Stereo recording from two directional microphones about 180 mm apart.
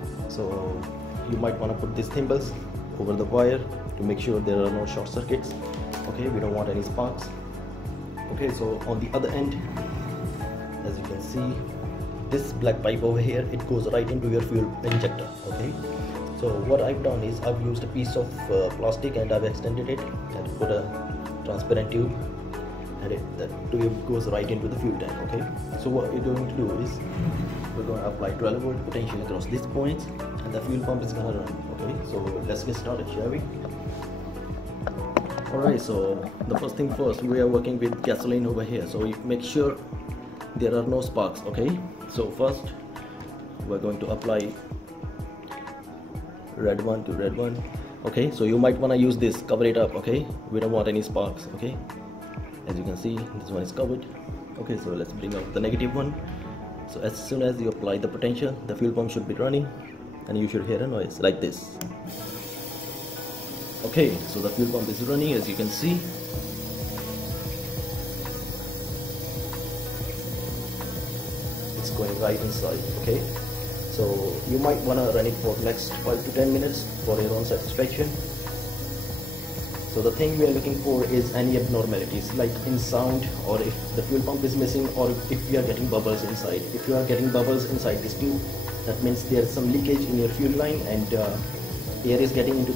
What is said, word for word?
So you might want to put these thimbles over the wire to make sure there are no short circuits. Okay, we don't want any sparks. Okay, so on the other end, as you can see, this black pipe over here, it goes right into your fuel injector. Okay, so what I've done is I've used a piece of uh, plastic and I've extended it and put a transparent tube, and it, that tube goes right into the fuel tank. Okay, so what we're going to do is we're going to apply twelve volt potential across these points, and the fuel pump is going to run. Okay, so let's get started, shall we? Alright, so the first thing first, we are working with gasoline over here, so you make sure there are no sparks. Okay, so first we're going to apply red one to red one. Okay, so you might want to use this, cover it up. Okay, we don't want any sparks. Okay, as you can see, this one is covered. Okay, so let's bring out the negative one. So as soon as you apply the potential, the fuel pump should be running and you should hear a noise like this. Okay, so the fuel pump is running, as you can see. It's going right inside. Okay, so you might want to run it for the next five to ten minutes for your own satisfaction. So the thing we are looking for is any abnormalities, like in sound, or if the fuel pump is missing, or if you are getting bubbles inside. If you are getting bubbles inside this tube, that means there is some leakage in your fuel line and uh, air is getting into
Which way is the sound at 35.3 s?
Centre (ahead or behind).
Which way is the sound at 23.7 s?
Centre (ahead or behind).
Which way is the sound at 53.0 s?
Centre (ahead or behind).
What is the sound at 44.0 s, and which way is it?
Speech, centre (ahead or behind).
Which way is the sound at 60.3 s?
15° left (ahead or behind).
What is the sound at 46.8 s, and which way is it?
Speech, 20° left (ahead or behind).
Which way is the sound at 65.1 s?
Centre (ahead or behind).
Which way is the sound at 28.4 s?
Centre (ahead or behind).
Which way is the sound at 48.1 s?
5° left (ahead or behind).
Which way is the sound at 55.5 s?
5° left (ahead or behind).